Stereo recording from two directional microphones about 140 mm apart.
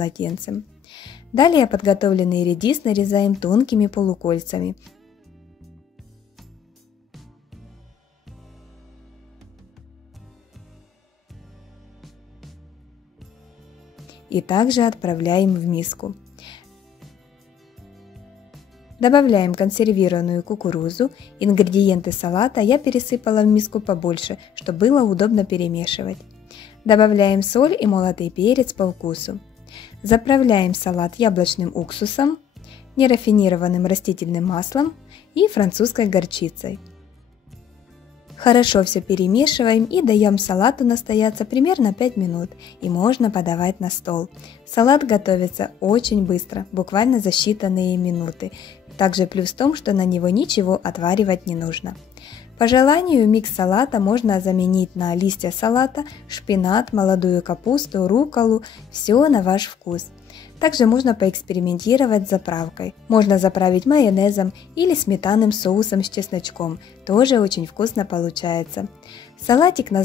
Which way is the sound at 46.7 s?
35° left (ahead or behind).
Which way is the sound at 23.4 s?
35° left (ahead or behind).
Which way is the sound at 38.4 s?
35° left (ahead or behind).